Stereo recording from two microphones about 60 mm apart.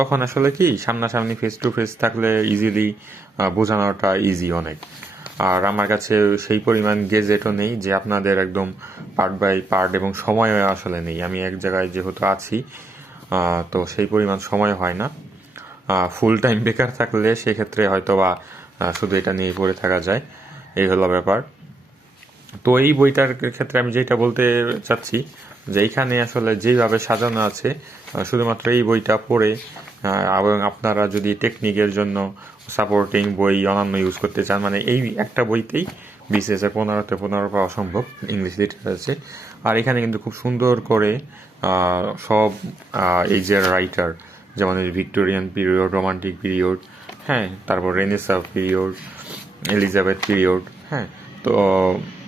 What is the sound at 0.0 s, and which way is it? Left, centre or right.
Speech, right.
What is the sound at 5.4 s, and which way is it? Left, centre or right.
Speech, right.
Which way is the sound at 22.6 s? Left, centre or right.
Right.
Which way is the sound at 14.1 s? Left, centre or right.
Right.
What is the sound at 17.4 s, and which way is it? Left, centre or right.
Speech, right.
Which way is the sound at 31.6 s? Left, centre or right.
Right.